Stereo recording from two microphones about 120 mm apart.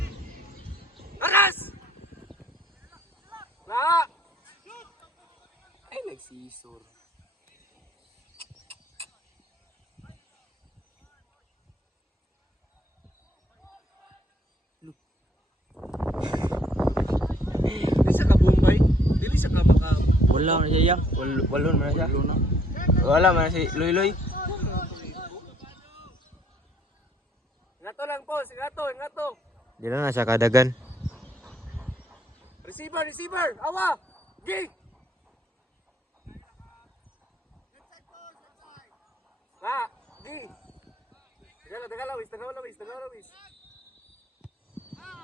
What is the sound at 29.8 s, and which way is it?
Speech, 20° right (ahead or behind).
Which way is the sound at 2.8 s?
20° right (ahead or behind).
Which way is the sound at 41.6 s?
20° left (ahead or behind).